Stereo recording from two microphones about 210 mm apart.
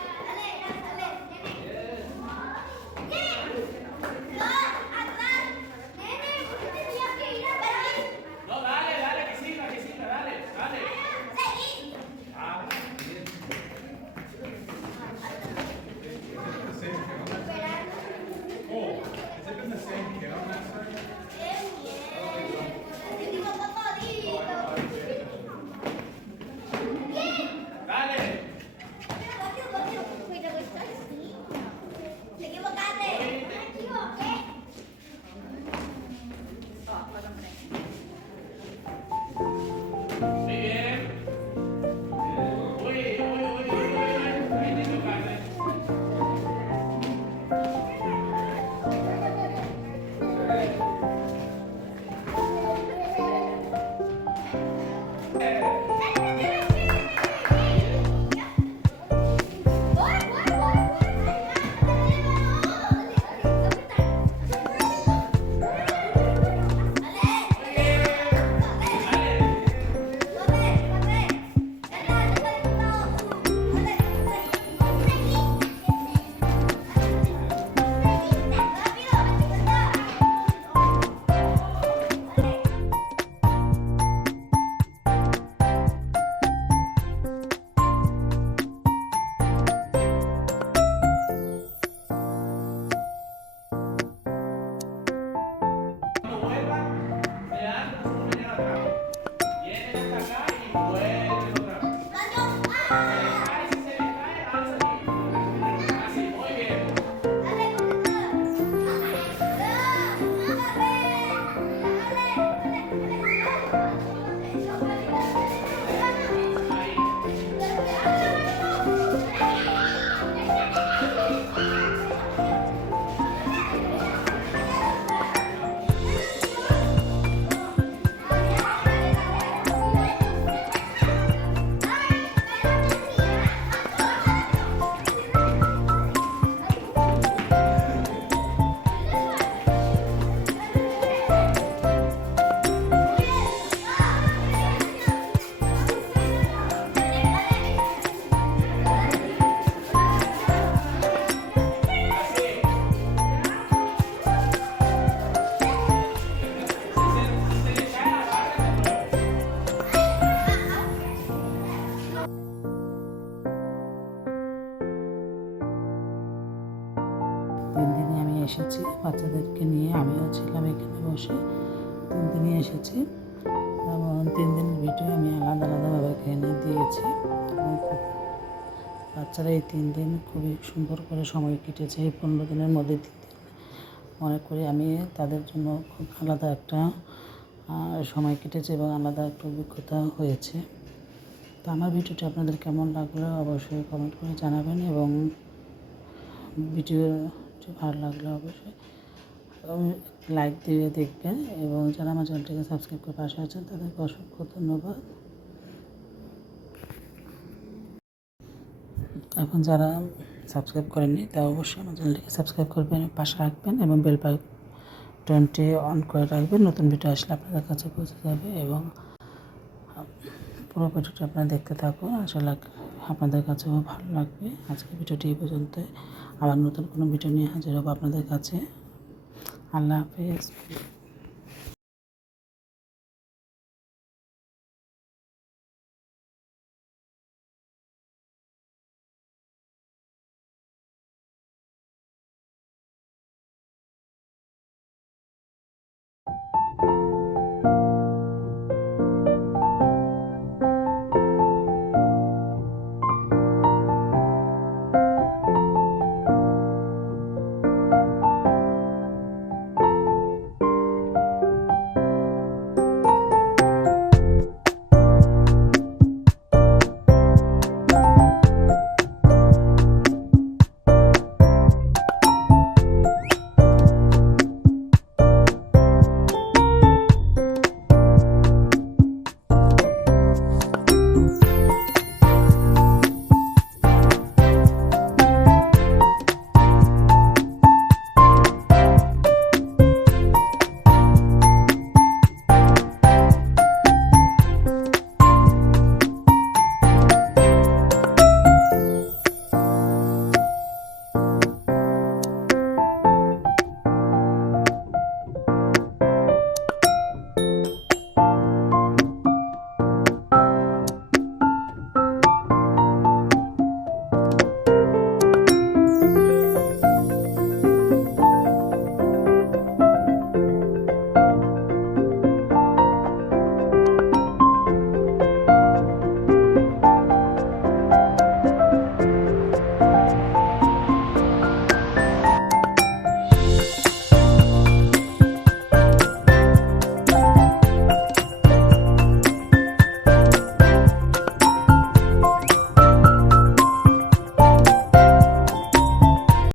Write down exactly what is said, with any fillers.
তিন দিনে আমি এসেছি বাচ্চাদেরকে নিয়ে, আমিও ছিলাম এখানে বসে। তিন দিনে এসেছি এবং তিন দিনের ভিডিও আমি আলাদা আলাদাভাবে এখানে দিয়েছি। বাচ্চারা এই তিন দিন খুবই সুন্দর করে সময় কেটেছে। এই পনেরো দিনের মধ্যে তিন দিন মনে করি আমি তাদের জন্য খুব আলাদা একটা সময় কেটেছে এবং আলাদা একটা অভিজ্ঞতা হয়েছে। তো আমার ভিডিওটি আপনাদের কেমন লাগলো অবশ্যই কমেন্ট করে জানাবেন, এবং ভিডিওটি ভালো লাগলে অবশ্যই লাইক দিয়ে দেখবেন, এবং যারা আমার চ্যানেলটিকে সাবস্ক্রাইব করে পাশে আছেন তাদেরকে অসংখ্য ধন্যবাদ। এখন যারা সাবস্ক্রাইব করেননি তারা অবশ্যই আমার চ্যানেলটিকে সাবস্ক্রাইব করবেন, পাশে রাখবেন এবং বেল বাটনটি অন করে রাখবেন। নতুন ভিডিও আসলে আপনাদের কাছে পৌঁছে যাবে, এবং পুরো ভিডিওটি আপনারা দেখতে থাকুন, আসলে আপনাদের কাছেও ভালো লাগবে। আজকে ভিডিওটি এই পর্যন্ত, আবার নতুন কোনো ভিডিও নিয়ে হাজির হব আপনাদের কাছে। আল্লাহ হাফেজ।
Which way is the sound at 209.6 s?
20° left (ahead or behind).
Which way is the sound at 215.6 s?
5° right (ahead or behind).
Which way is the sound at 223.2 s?
15° left (ahead or behind).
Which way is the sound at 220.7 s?
5° right (ahead or behind).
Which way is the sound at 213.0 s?
20° left (ahead or behind).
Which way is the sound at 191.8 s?
Centre (ahead or behind).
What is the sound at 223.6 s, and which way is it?
A woman's voice, centre (ahead or behind).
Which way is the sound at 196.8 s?
5° left (ahead or behind).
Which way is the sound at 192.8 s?
15° left (ahead or behind).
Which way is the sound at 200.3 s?
5° left (ahead or behind).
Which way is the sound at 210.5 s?
10° right (ahead or behind).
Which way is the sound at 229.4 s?
Centre (ahead or behind).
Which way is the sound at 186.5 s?
10° left (ahead or behind).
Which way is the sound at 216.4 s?
15° left (ahead or behind).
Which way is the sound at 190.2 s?
Centre (ahead or behind).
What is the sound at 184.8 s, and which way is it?
Speech, 5° left (ahead or behind).